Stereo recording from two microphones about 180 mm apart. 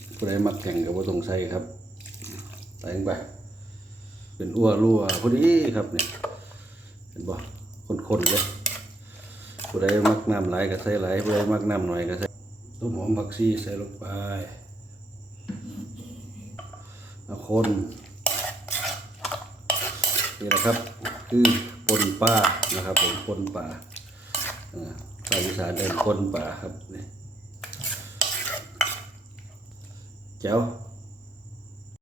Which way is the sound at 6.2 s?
10° left (ahead or behind).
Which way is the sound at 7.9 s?
10° right (ahead or behind).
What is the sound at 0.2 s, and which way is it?
Speech, 15° right (ahead or behind).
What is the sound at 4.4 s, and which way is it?
Speech, 5° right (ahead or behind).